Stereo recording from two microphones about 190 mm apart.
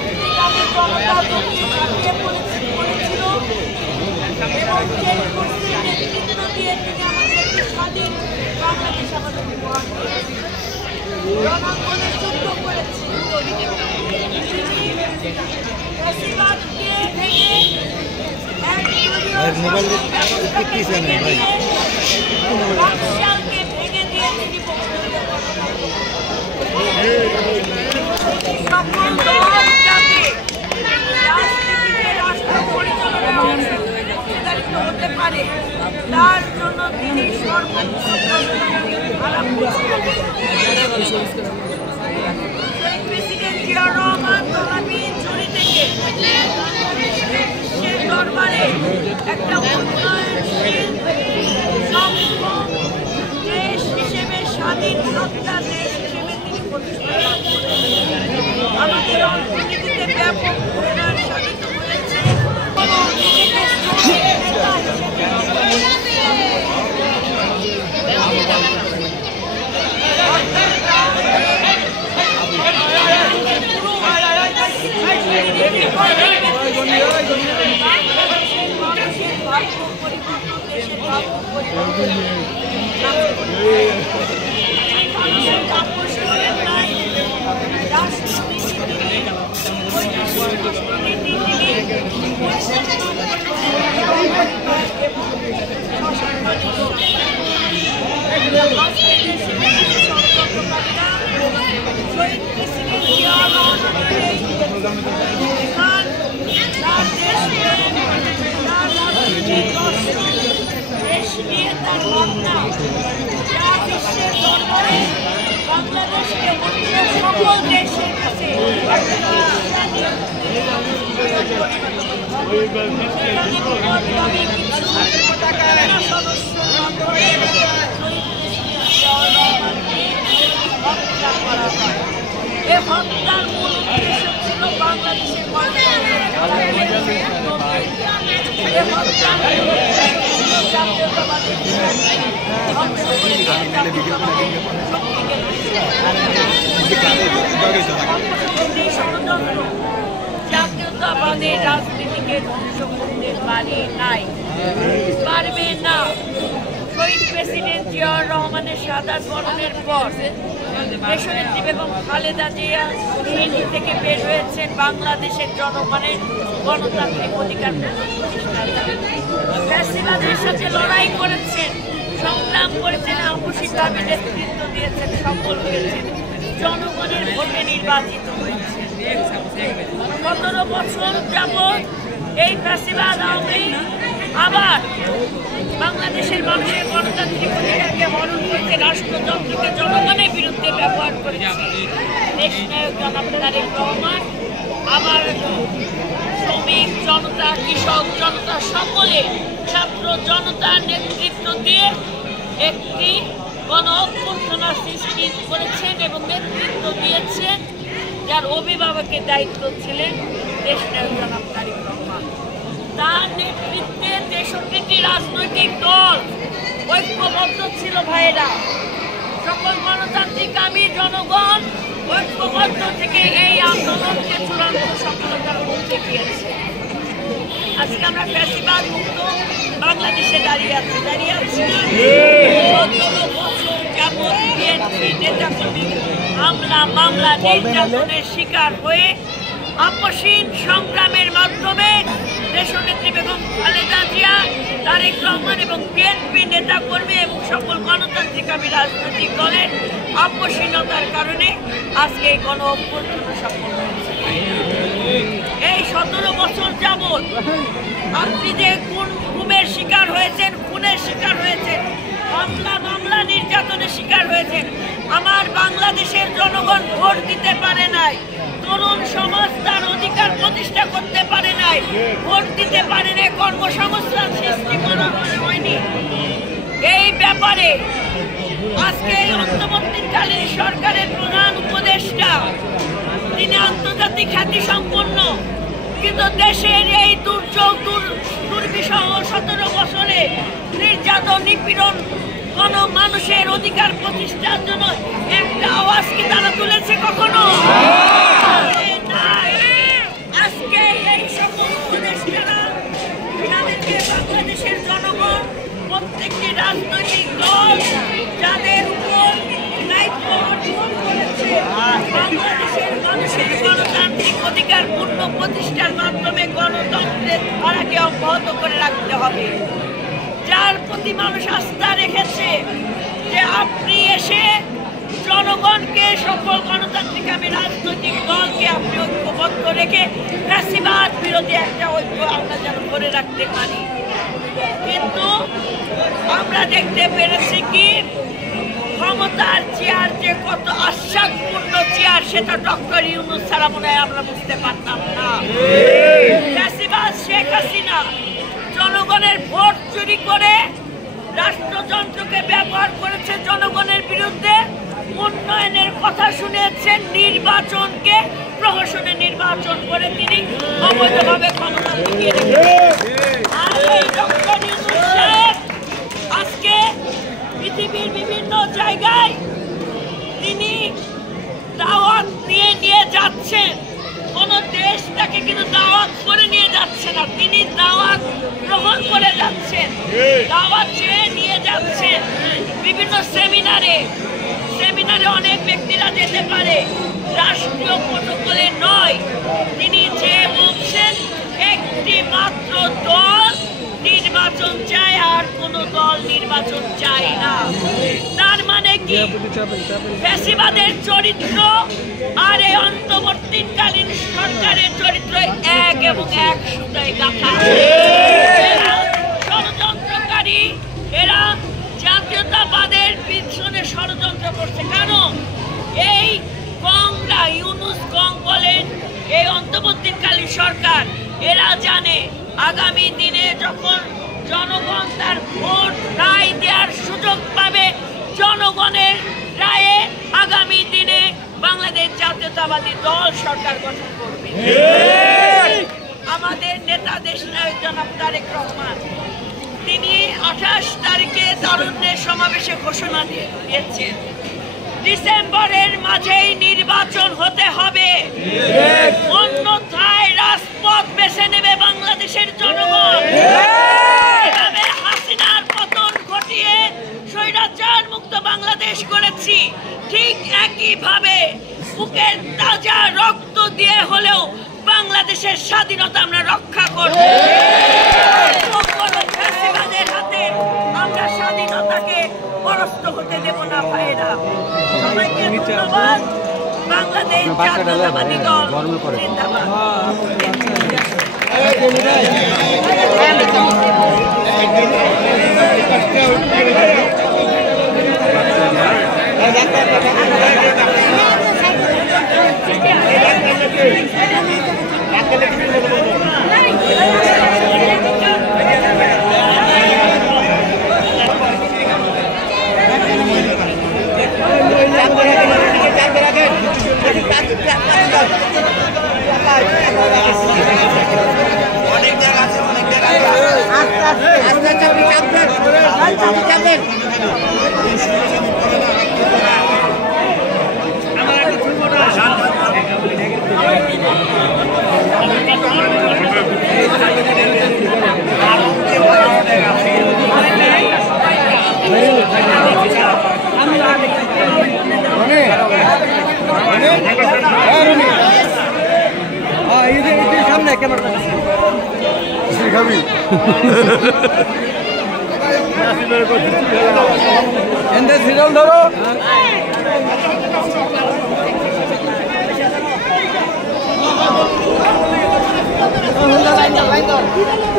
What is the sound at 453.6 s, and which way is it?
Run, 15° left (ahead or behind).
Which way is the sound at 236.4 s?
Centre (ahead or behind).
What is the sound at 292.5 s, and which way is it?
Speech, 10° right (ahead or behind).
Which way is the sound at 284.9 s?
Centre (ahead or behind).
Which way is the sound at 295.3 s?
Centre (ahead or behind).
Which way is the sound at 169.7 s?
10° left (ahead or behind).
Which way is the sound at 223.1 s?
10° right (ahead or behind).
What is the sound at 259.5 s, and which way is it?
Speech, 5° right (ahead or behind).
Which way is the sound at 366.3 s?
Centre (ahead or behind).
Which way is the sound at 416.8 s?
Centre (ahead or behind).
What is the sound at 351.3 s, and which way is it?
Speech, 5° right (ahead or behind).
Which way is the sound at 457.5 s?
5° left (ahead or behind).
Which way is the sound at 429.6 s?
Centre (ahead or behind).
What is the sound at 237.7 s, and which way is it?
Speech, centre (ahead or behind).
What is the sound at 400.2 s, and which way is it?
Speech, 5° right (ahead or behind).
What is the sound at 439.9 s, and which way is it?
Speech, 5° right (ahead or behind).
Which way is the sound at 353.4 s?
10° right (ahead or behind).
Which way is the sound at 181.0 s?
10° left (ahead or behind).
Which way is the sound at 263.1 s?
5° right (ahead or behind).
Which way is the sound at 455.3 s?
Centre (ahead or behind).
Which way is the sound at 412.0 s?
Centre (ahead or behind).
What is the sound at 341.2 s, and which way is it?
Speech, 5° right (ahead or behind).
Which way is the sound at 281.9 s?
Centre (ahead or behind).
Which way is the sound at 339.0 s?
5° right (ahead or behind).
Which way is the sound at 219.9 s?
15° right (ahead or behind).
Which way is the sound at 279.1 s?
Centre (ahead or behind).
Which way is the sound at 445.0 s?
5° right (ahead or behind).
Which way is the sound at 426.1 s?
Centre (ahead or behind).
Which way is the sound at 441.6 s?
5° right (ahead or behind).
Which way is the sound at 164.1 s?
5° left (ahead or behind).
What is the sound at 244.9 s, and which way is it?
Speech, centre (ahead or behind).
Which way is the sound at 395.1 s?
5° right (ahead or behind).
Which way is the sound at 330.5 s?
5° right (ahead or behind).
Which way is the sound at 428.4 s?
Centre (ahead or behind).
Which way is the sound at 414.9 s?
Centre (ahead or behind).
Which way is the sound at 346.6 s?
5° right (ahead or behind).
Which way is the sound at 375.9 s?
Centre (ahead or behind).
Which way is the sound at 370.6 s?
Centre (ahead or behind).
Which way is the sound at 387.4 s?
Centre (ahead or behind).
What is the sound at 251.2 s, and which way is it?
Speech, 10° right (ahead or behind).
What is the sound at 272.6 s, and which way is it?
Speech, centre (ahead or behind).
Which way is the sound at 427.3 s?
Centre (ahead or behind).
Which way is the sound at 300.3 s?
65° right (ahead or behind).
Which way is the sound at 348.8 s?
5° right (ahead or behind).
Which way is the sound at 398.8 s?
5° right (ahead or behind).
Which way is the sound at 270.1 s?
Centre (ahead or behind).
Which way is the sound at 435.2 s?
15° left (ahead or behind).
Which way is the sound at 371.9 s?
Centre (ahead or behind).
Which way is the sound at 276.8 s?
Centre (ahead or behind).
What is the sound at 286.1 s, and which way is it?
Speech, centre (ahead or behind).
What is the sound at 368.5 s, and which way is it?
Speech, 5° left (ahead or behind).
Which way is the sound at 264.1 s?
5° right (ahead or behind).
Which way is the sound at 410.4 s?
5° right (ahead or behind).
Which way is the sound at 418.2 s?
Centre (ahead or behind).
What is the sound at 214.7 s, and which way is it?
Speech, 5° right (ahead or behind).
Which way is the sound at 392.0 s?
5° right (ahead or behind).